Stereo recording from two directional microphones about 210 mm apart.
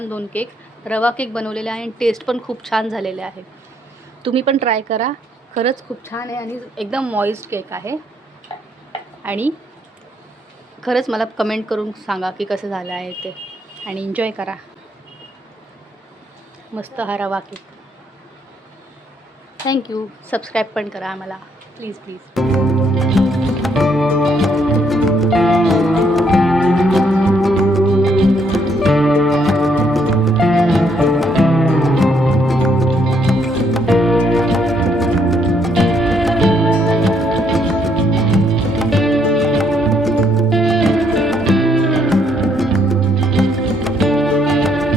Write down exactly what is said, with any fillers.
दोन केक रवा केक बनवलेले आहे आणि टेस्ट पण खूप छान झालेले आहे. तुम्ही पण ट्राय करा, खरंच खूप छान आहे आणि एकदम मॉइस्ट केक आहे. आणि खरंच मला कमेंट करून सांगा की कसं झालं आहे ते आणि एन्जॉय करा. मस्त हा रवा केक. थँक्यू. सबस्क्राईब पण करा आम्हाला प्लीज प्लीज.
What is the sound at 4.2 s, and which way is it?
A woman's voice, 25° right (ahead or behind).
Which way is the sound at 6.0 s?
15° left (ahead or behind).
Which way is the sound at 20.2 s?
5° left (ahead or behind).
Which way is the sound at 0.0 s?
5° left (ahead or behind).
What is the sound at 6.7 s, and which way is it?
A woman's voice, 5° right (ahead or behind).